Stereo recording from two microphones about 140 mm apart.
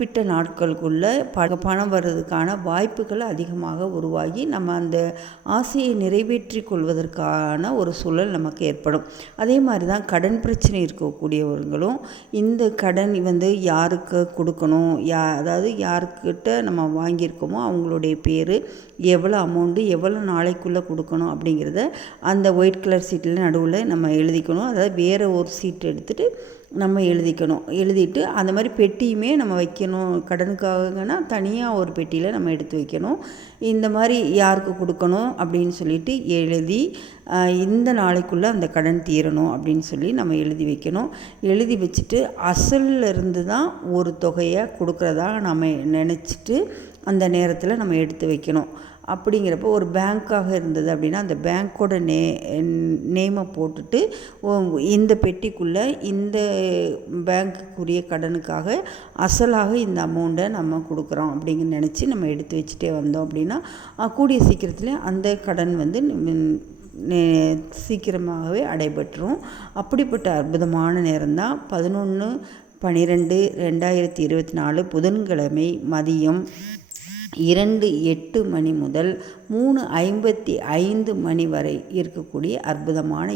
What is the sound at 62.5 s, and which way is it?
A woman's voice, 40° right (ahead or behind).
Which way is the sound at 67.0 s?
50° right (ahead or behind).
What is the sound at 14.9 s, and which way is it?
A man's voice, 45° right (ahead or behind).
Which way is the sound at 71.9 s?
25° right (ahead or behind).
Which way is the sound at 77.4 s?
40° right (ahead or behind).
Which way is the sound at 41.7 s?
40° right (ahead or behind).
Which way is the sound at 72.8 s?
40° right (ahead or behind).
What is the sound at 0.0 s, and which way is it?
A man's voice, 45° right (ahead or behind).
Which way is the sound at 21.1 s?
40° right (ahead or behind).